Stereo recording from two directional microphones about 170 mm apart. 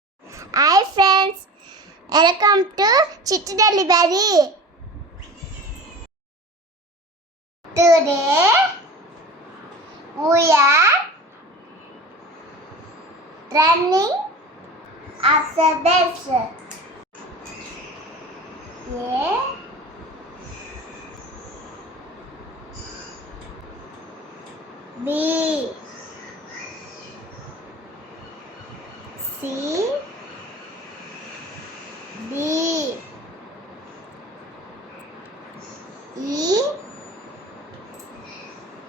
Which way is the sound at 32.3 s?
15° right (ahead or behind).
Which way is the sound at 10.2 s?
15° right (ahead or behind).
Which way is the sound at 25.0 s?
10° right (ahead or behind).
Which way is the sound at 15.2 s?
35° right (ahead or behind).